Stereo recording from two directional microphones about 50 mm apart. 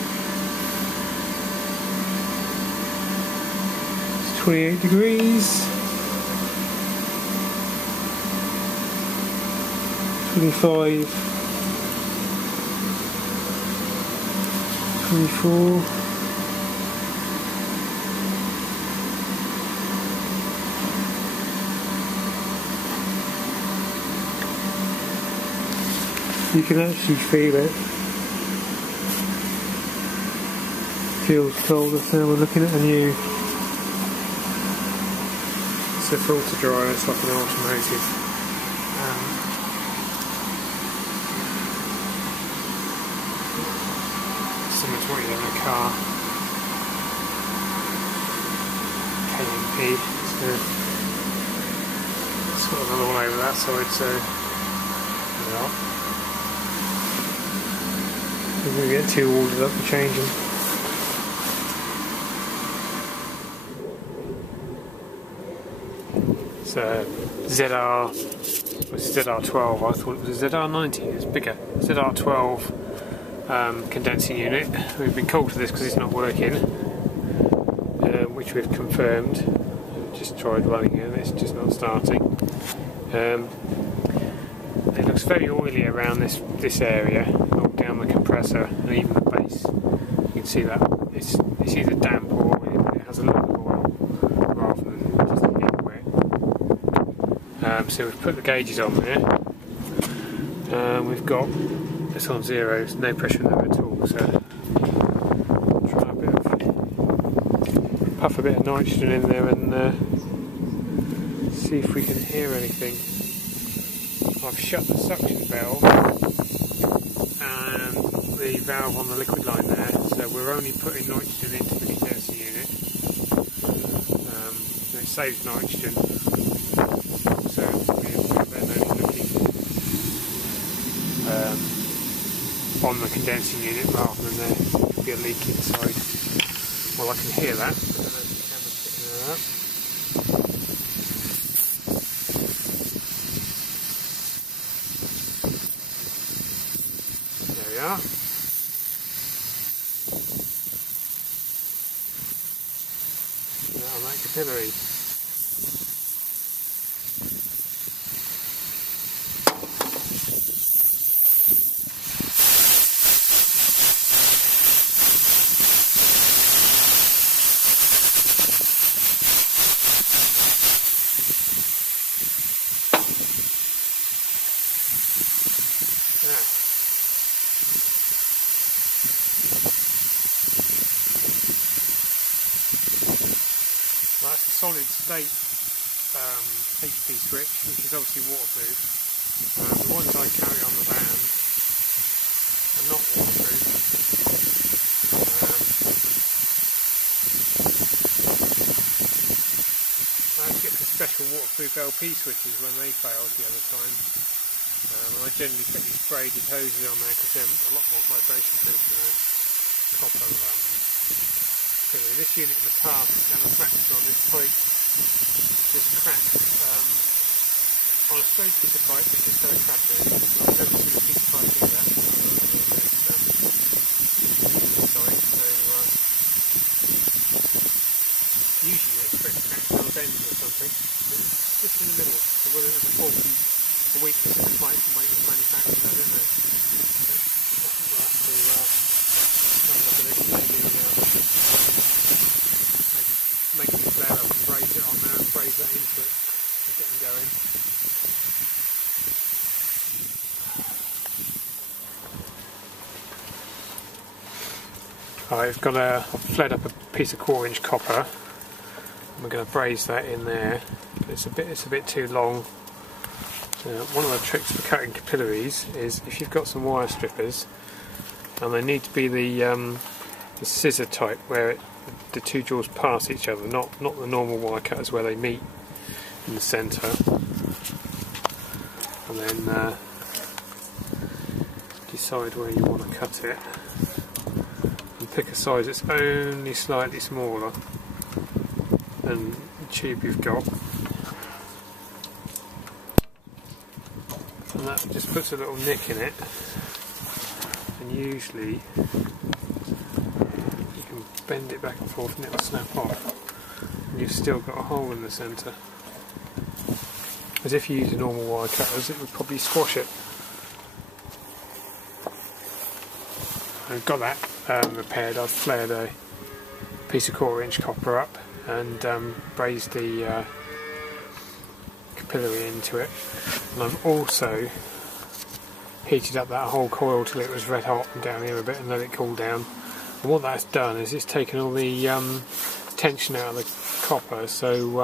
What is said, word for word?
It's twenty-eight degrees. twenty-five. twenty-four. You can actually feel it. Feels colder, so we're looking at a new. It's a filter dryer, it's like an automotive. Um, similar to what you have in a car. K M P. So it's got another one over that side, so there we are. We're going to get two ordered up and change them. It's a Z R, it's Z R twelve, I thought it was a Z R ninety, it's bigger. Z R twelve um, condensing unit. We've been called to this because it's not working, uh, which we've confirmed. We've just tried running it and it's just not starting. Um, it looks very oily around this, this area. Down the compressor and even the base, you can see that it's, it's either damp or oily, it has a lot of oil rather than just being wet. Um, so we've put the gauges on there. Um, we've got it's on zero, there's no pressure in there at all. So try a bit of puff a bit of nitrogen in there and uh, see if we can hear anything. I've shut the suction valve and the valve on the liquid line there, so we're only putting nitrogen into the condenser unit. Um, it saves nitrogen, so we're then only looking um, on the condensing unit rather than there could be a leak inside. Well, I can hear that. I don't know if the camera's picking that up. Yeah. On that capillary. Yeah. That's a solid state um, H P switch, which is obviously waterproof. Uh, the ones I carry on the van are not waterproof. Um, I had to get the special waterproof L P switches when they failed the other time. Um, I generally put these braided hoses on there because they're a lot more vibration proof than a copper um, filler. This unit in the past had a fracture on this pipe, just cracked um, on a straight piece of pipe. It just had a crack in it. I've never seen a piece of pipe do that. It's, um, sorry, so uh, usually you expect a crack on a bend or something. It's just in the middle. So whether it was a faulty a weakness in the pipe and when it was manufactured, I don't know. So I think we'll have to uh, have a look at this, maybe, um, maybe make the flare up and braze it on there and braze that into it and get them going. I've got a, I've flared up a piece of quarter inch copper and we're going to braze that in there. It's a bit, it's a bit too long. So one of the tricks for cutting capillaries is if you've got some wire strippers, and they need to be the, um, the scissor type where it, the two jaws pass each other, not not the normal wire cutters where they meet in the centre. And then uh, decide where you want to cut it, and pick a size that's only slightly smaller than the tube you've got. And that just puts a little nick in it, and usually you can bend it back and forth and it'll snap off, and you've still got a hole in the centre. As if you use normal wire cutters, it would probably squash it. I've got that um, repaired. I've flared a piece of quarter inch copper up and um, brazed the uh, capillary into it, and I've also heated up that whole coil till it was red hot and down here a bit and let it cool down. And what that's done is it's taken all the um, tension out of the copper, so uh,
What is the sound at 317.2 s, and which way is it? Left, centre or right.
Speech, centre.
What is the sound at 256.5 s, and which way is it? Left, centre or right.
Speech, centre.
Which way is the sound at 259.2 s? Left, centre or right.
Centre.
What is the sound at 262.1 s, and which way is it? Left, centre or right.
Speech, centre.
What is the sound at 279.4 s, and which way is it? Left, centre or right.
Speech, right.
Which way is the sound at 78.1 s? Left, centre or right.
Centre.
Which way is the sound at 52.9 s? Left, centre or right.
Centre.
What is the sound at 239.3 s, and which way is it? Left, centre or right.
Spray, centre.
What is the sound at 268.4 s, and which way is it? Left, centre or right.
Speech, centre.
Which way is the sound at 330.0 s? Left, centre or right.
Centre.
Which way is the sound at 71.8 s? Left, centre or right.
Centre.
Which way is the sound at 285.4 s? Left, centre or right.
Right.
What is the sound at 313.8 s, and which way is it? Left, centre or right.
Speech, centre.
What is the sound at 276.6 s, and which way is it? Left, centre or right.
Speech, centre.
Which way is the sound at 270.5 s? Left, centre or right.
Centre.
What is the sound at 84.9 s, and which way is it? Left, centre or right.
Speech, centre.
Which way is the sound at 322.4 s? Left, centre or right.
Left.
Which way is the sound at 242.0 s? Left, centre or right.
Centre.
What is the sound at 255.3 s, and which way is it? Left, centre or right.
Speech, centre.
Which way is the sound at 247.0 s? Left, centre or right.
Centre.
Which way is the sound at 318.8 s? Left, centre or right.
Centre.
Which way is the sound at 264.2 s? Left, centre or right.
Centre.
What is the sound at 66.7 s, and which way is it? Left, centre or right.
Speech, left.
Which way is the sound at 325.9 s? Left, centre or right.
Centre.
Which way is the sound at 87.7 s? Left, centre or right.
Centre.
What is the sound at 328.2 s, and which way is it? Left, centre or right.
Speech, centre.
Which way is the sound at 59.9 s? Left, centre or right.
Centre.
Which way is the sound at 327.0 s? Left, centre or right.
Centre.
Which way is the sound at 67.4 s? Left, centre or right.
Centre.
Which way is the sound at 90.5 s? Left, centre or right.
Centre.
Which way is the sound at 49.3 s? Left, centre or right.
Centre.